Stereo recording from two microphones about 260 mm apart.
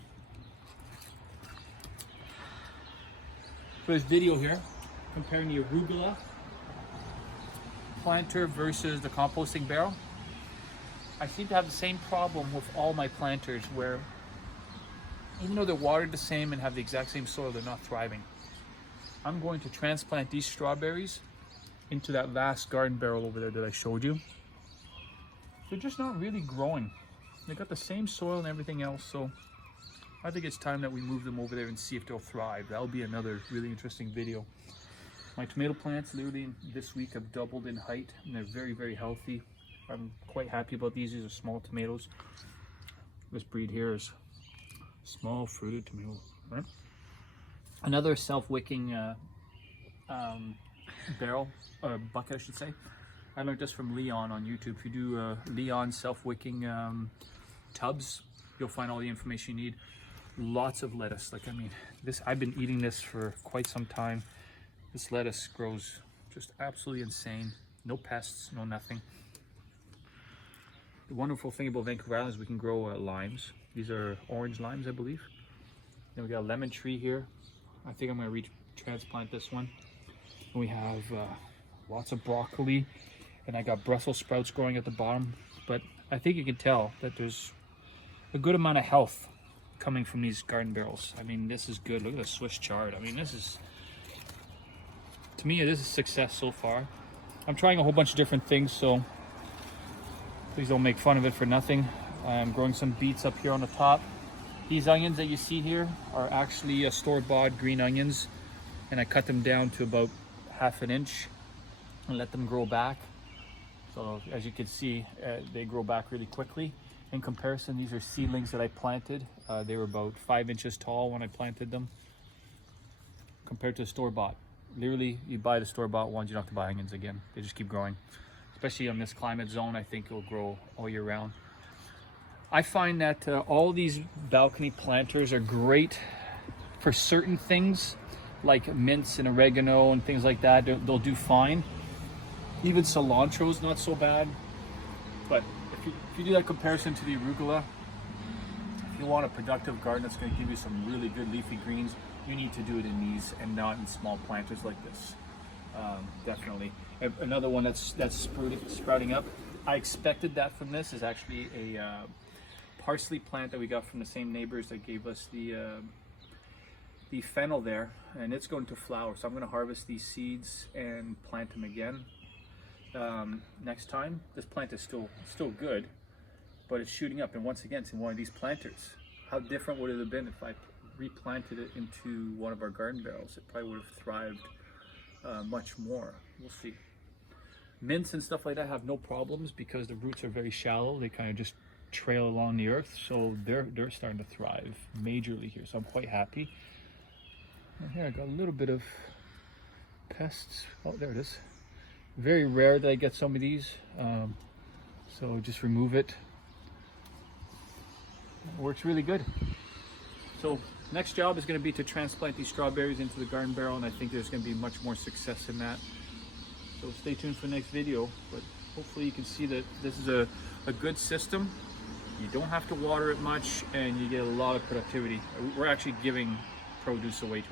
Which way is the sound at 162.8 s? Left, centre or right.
Centre.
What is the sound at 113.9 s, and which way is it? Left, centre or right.
Speech, centre.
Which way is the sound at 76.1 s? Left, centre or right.
Centre.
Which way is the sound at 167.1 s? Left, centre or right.
Centre.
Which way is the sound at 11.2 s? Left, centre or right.
Centre.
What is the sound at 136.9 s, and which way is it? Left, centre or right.
Speech, right.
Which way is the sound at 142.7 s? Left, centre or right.
Centre.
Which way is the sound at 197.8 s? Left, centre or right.
Right.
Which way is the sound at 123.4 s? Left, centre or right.
Right.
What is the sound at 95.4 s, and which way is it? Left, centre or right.
Speech, right.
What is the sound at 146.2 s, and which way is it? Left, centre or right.
Speech, right.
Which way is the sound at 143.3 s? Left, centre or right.
Right.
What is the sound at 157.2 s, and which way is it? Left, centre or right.
Speech, right.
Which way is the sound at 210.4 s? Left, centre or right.
Centre.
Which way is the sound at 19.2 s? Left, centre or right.
Centre.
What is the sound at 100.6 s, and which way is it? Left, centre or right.
Speech, right.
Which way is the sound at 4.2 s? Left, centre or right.
Left.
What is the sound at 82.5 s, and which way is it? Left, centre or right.
Speech, right.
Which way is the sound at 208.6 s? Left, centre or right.
Centre.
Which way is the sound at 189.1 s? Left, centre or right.
Right.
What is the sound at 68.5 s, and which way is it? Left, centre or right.
Speech, centre.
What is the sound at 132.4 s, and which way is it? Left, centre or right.
Speech, centre.